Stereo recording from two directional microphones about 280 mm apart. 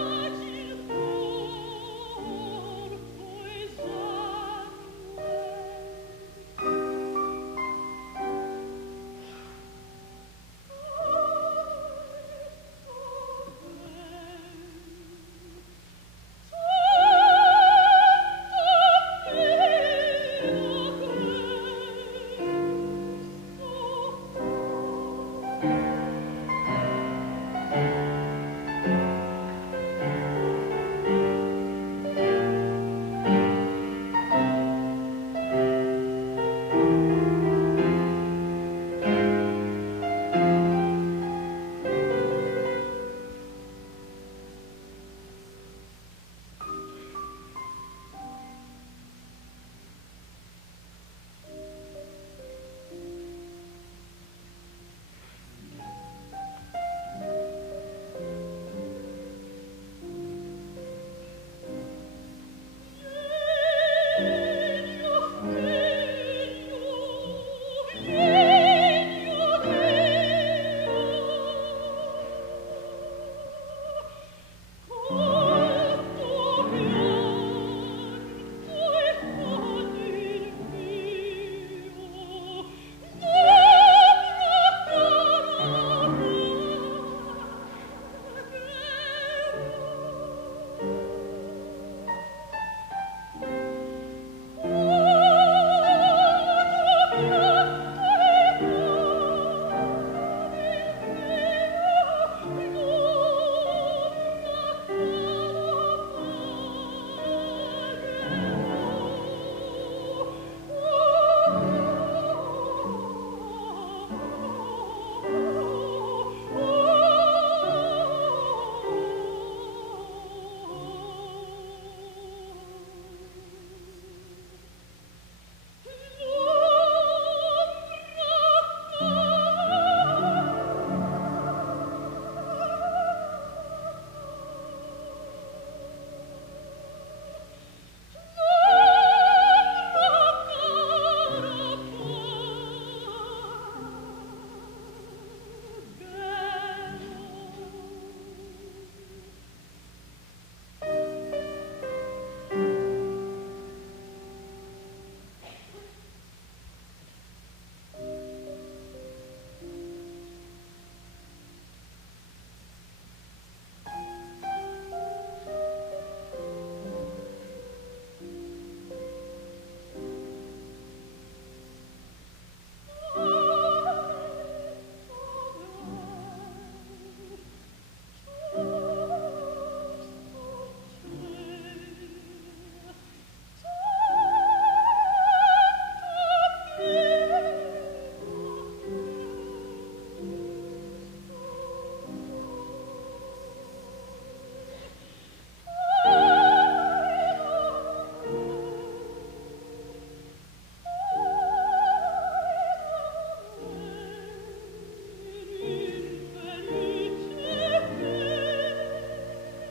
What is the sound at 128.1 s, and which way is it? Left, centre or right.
Music, right.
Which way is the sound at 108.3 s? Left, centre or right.
Right.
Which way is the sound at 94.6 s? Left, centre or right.
Right.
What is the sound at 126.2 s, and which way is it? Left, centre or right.
Opera, right.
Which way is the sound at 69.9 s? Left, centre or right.
Right.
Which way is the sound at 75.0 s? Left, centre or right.
Right.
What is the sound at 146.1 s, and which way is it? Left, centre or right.
Music, right.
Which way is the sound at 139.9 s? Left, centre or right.
Right.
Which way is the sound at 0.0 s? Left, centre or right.
Right.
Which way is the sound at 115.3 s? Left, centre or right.
Right.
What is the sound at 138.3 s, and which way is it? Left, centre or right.
Opera, right.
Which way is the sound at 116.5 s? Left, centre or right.
Right.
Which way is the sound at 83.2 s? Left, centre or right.
Right.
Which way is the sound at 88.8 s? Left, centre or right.
Right.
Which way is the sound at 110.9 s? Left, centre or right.
Right.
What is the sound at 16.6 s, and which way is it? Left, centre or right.
Music, right.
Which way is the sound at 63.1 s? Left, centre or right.
Right.